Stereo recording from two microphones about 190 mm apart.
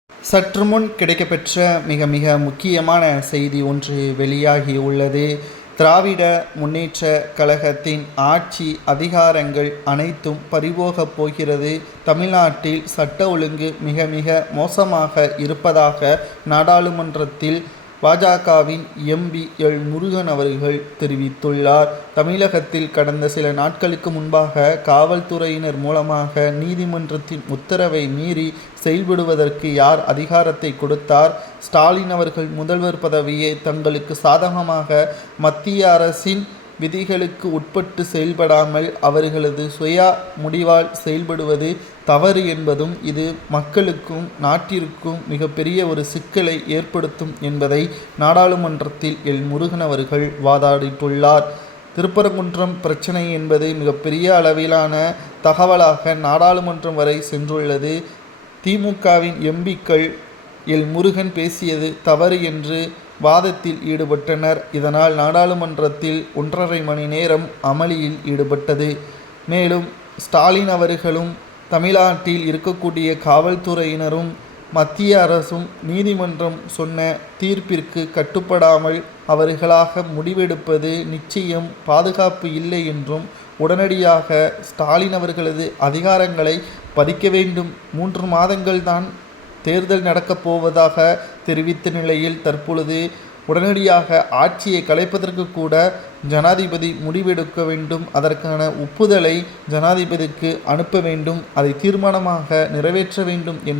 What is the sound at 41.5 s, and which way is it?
Speech, 25° left (ahead or behind).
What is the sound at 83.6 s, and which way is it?
A man's voice, 25° left (ahead or behind).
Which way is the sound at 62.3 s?
30° left (ahead or behind).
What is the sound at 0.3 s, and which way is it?
Speech, 25° left (ahead or behind).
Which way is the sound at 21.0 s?
25° left (ahead or behind).